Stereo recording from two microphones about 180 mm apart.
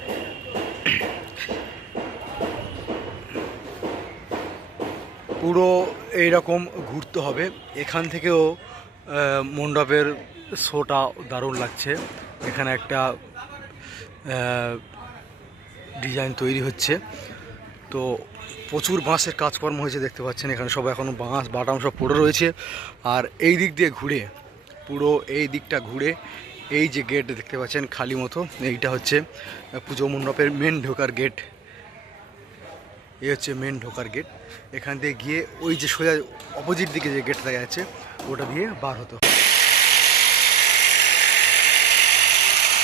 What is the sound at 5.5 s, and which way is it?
A man's voice, centre (ahead or behind).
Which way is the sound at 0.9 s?
10° left (ahead or behind).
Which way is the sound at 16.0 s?
15° left (ahead or behind).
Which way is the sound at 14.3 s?
5° left (ahead or behind).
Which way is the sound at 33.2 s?
Centre (ahead or behind).